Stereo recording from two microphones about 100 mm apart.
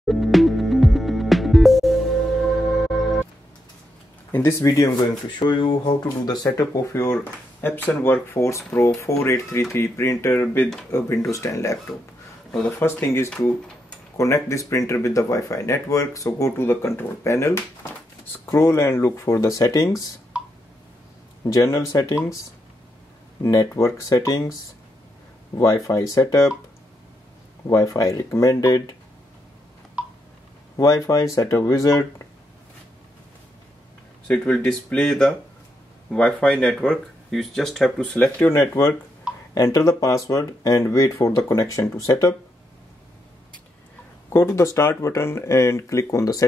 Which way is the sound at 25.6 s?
30° left (ahead or behind).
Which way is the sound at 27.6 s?
35° left (ahead or behind).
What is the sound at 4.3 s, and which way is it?
Speech, 25° left (ahead or behind).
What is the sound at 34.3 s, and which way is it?
Speech, 10° left (ahead or behind).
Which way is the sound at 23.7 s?
35° left (ahead or behind).